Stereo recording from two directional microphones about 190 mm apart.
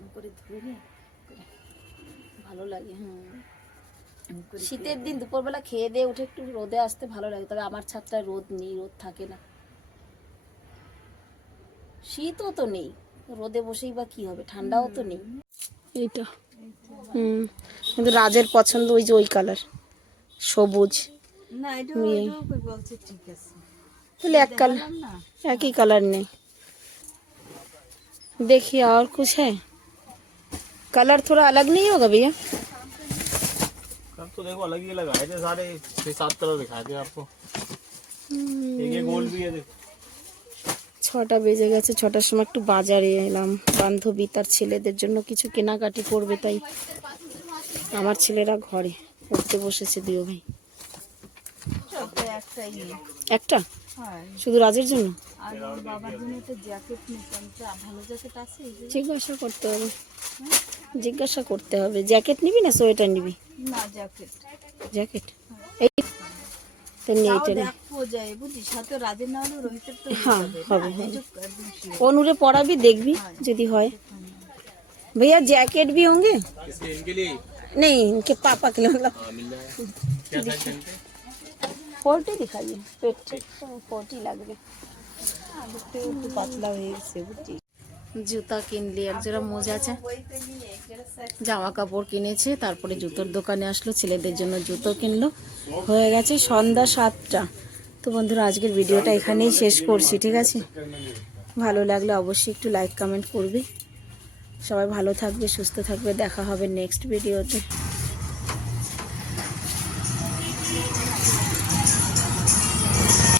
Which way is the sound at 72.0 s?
40° right (ahead or behind).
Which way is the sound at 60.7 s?
40° right (ahead or behind).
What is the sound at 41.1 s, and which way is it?
Speech, 40° right (ahead or behind).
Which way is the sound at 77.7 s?
60° right (ahead or behind).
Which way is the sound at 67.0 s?
40° right (ahead or behind).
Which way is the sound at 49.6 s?
30° right (ahead or behind).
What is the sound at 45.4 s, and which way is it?
Speech, 45° right (ahead or behind).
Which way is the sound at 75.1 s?
45° right (ahead or behind).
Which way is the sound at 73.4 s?
45° right (ahead or behind).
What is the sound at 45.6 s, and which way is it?
Speech, 30° right (ahead or behind).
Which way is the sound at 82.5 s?
Centre (ahead or behind).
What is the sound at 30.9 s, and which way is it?
Speech, 40° right (ahead or behind).